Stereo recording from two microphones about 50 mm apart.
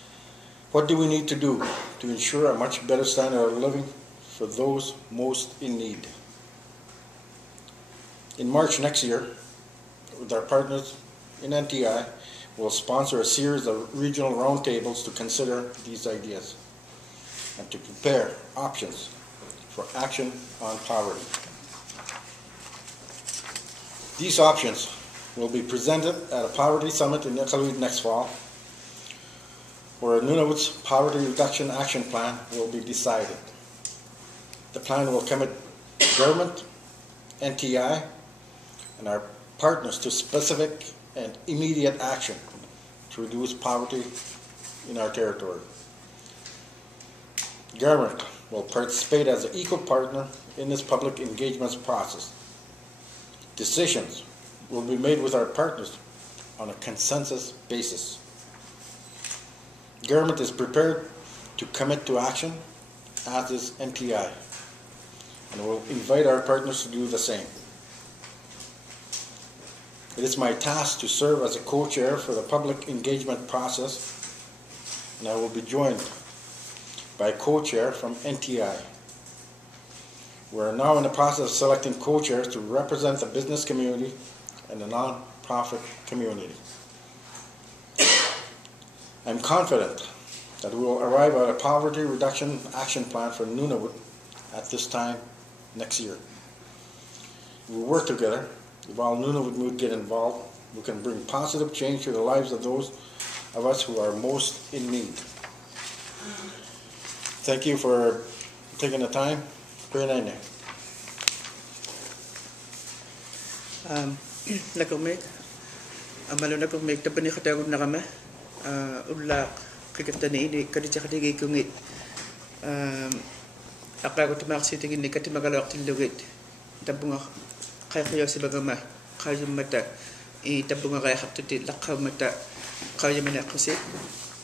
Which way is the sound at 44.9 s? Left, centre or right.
Centre.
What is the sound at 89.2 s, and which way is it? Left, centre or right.
Speech, centre.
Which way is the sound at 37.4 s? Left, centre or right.
Centre.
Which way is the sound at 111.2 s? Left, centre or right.
Centre.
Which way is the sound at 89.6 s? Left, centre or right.
Centre.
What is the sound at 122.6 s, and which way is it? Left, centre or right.
Speech, centre.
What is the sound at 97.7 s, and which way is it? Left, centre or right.
Speech, centre.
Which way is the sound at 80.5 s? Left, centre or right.
Centre.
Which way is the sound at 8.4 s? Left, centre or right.
Centre.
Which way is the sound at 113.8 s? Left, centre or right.
Centre.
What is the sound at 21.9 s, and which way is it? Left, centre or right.
Printer, centre.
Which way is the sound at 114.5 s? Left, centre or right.
Left.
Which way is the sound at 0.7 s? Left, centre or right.
Centre.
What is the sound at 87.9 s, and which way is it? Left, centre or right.
Cough, right.